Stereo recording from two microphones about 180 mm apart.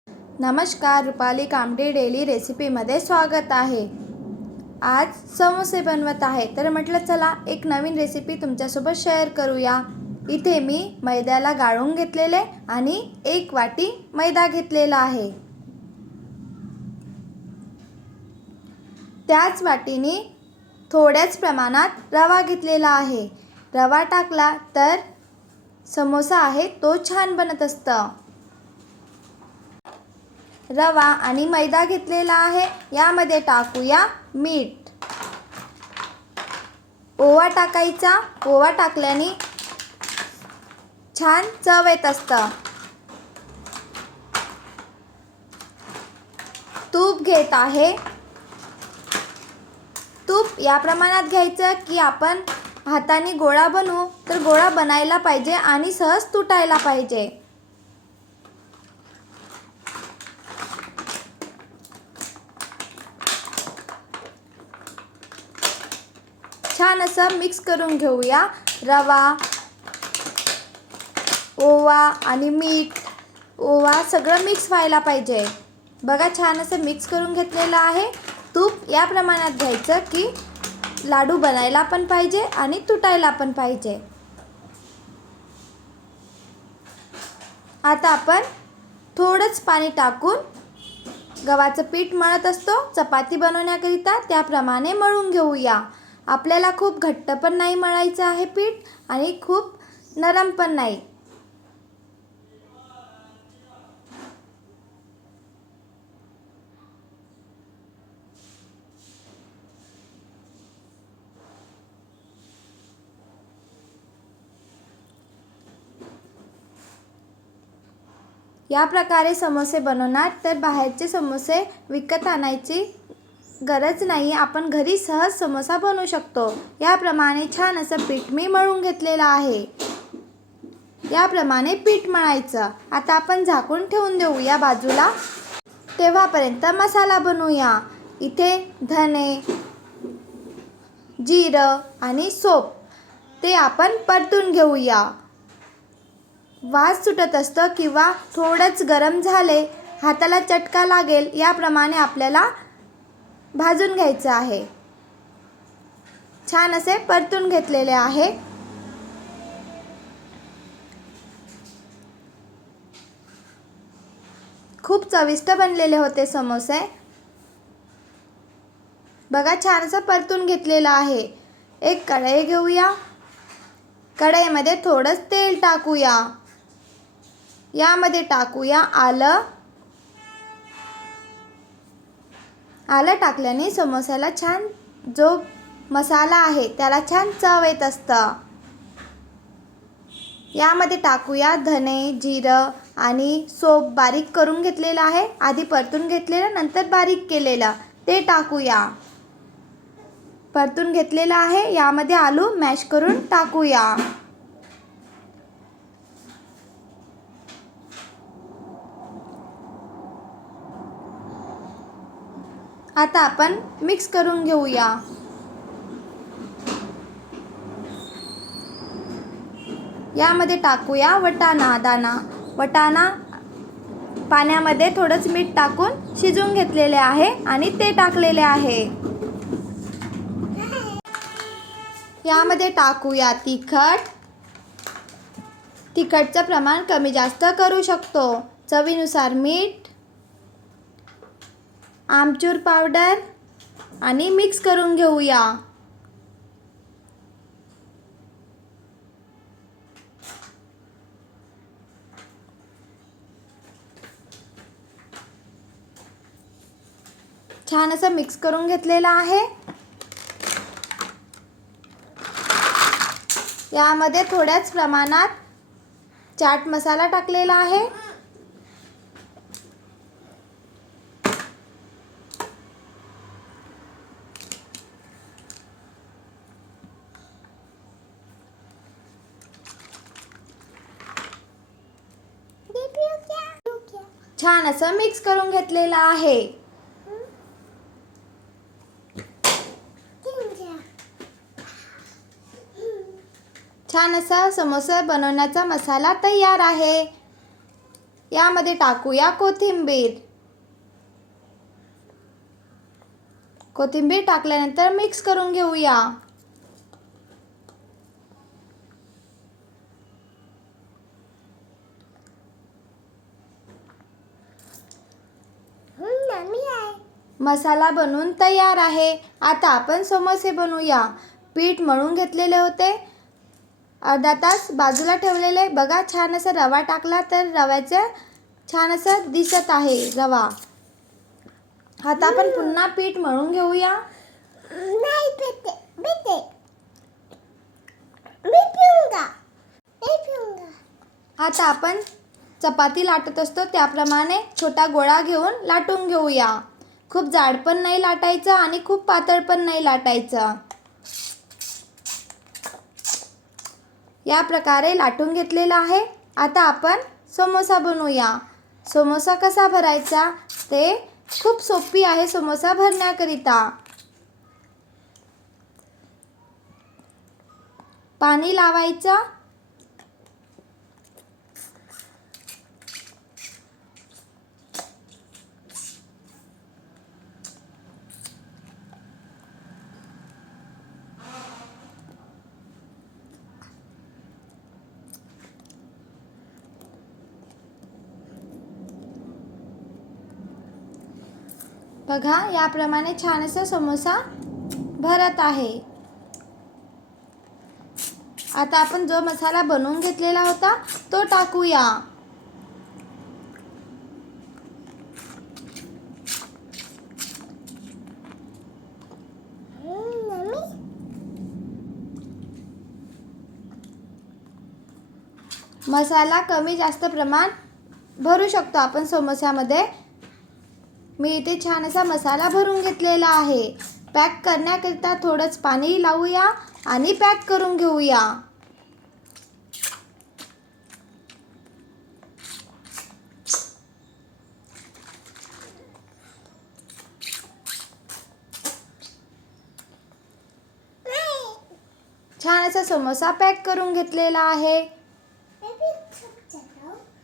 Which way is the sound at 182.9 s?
20° left (ahead or behind).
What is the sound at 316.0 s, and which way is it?
Babbling, 5° left (ahead or behind).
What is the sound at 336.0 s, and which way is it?
Babbling, 10° left (ahead or behind).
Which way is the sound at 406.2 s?
5° left (ahead or behind).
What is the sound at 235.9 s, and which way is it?
A woman's voice, 20° left (ahead or behind).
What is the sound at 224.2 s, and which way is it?
A woman's voice, 10° left (ahead or behind).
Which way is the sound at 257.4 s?
25° left (ahead or behind).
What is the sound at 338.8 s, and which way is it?
A child's voice, 5° left (ahead or behind).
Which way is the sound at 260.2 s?
40° left (ahead or behind).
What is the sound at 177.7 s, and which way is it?
A child's voice, 20° left (ahead or behind).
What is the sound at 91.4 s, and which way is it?
A woman's voice, 20° left (ahead or behind).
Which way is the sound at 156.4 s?
15° left (ahead or behind).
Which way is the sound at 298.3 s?
20° left (ahead or behind).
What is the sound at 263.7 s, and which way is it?
A child's voice, 20° left (ahead or behind).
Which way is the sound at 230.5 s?
30° right (ahead or behind).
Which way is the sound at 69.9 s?
10° left (ahead or behind).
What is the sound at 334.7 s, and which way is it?
A child's voice, 10° left (ahead or behind).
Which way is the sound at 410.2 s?
5° left (ahead or behind).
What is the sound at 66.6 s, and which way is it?
Speech, 20° left (ahead or behind).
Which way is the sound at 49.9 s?
20° left (ahead or behind).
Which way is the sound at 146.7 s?
15° left (ahead or behind).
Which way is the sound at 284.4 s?
20° left (ahead or behind).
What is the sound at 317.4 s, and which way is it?
A child's voice, 20° left (ahead or behind).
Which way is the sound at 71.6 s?
15° left (ahead or behind).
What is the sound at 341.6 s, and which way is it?
A woman's voice, 20° left (ahead or behind).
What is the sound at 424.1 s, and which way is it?
A woman's voice, 20° left (ahead or behind).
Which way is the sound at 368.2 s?
20° left (ahead or behind).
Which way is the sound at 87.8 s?
20° left (ahead or behind).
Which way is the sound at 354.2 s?
20° left (ahead or behind).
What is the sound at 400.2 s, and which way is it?
A woman's voice, 20° left (ahead or behind).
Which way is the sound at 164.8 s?
15° left (ahead or behind).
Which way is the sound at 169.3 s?
15° left (ahead or behind).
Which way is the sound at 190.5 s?
20° left (ahead or behind).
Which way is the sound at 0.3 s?
20° left (ahead or behind).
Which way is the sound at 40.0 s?
5° left (ahead or behind).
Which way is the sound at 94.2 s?
20° left (ahead or behind).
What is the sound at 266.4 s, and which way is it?
A child's voice, 20° left (ahead or behind).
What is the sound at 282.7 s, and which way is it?
Child singing, 5° right (ahead or behind).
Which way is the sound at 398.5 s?
20° left (ahead or behind).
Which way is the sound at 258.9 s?
15° left (ahead or behind).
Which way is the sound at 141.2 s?
15° left (ahead or behind).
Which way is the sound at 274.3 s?
15° left (ahead or behind).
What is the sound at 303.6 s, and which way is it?
A woman's voice, 20° left (ahead or behind).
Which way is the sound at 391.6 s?
20° left (ahead or behind).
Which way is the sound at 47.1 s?
20° left (ahead or behind).